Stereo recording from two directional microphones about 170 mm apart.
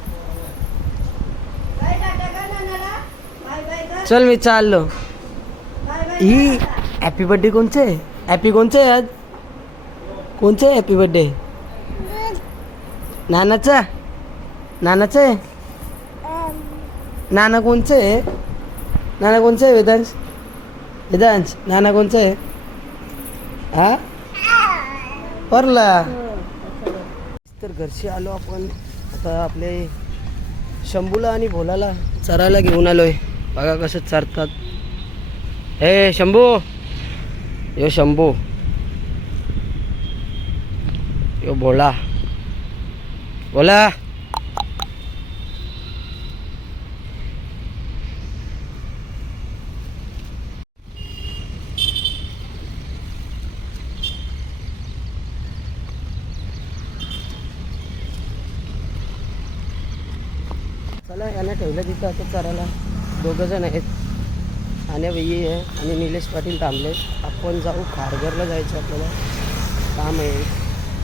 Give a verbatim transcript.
चल मी चाललो. ही happy birthday कोणचे? हॅपी कोणचे आज? कोणचे हॅपी बर्थडे? नानाचा? नानाचं आहे? नाना कोणचं आहे? नाना कोणचं आहे वेदांश? वेदांश नाना कोणचं आहे? हा परला. तर घरशी आलो आपण. आता आपले शंभूला आणि भोलाला चरायला घेऊन आलोय. बघा कसं चरतात. हे शंभू, यो शंभू, यो भोला. बोला चला. यांना ठेवलं तिथं आता चरायला. दोघं जण आहेत. आणि भैया आहे आणि निलेश पाटील थांबले. आपण जाऊ खारघरला जायचं. आपल्याला काम आहे.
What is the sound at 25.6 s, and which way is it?
Speech, 20° left (ahead or behind).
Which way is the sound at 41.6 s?
10° left (ahead or behind).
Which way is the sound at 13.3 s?
30° left (ahead or behind).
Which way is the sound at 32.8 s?
20° left (ahead or behind).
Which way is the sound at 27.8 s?
10° left (ahead or behind).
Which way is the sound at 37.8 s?
25° left (ahead or behind).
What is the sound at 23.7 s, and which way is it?
Speech, 35° left (ahead or behind).